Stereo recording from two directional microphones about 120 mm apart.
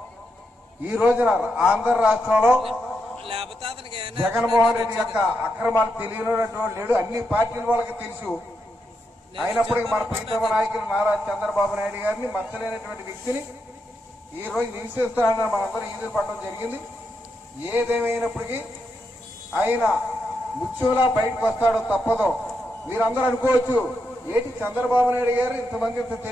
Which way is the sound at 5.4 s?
15° right (ahead or behind).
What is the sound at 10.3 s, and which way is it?
A man's voice, centre (ahead or behind).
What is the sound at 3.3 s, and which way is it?
Speech, 50° right (ahead or behind).